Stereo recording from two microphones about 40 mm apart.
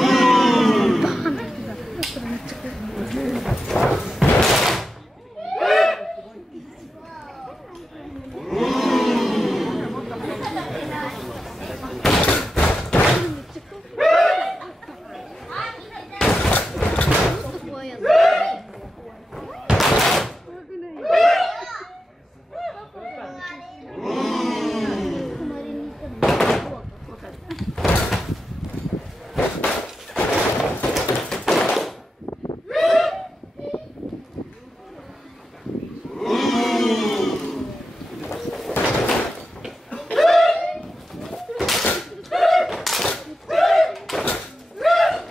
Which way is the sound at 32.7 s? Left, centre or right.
Centre.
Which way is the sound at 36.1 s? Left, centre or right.
Centre.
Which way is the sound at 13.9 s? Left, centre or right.
Centre.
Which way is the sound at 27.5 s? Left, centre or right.
Centre.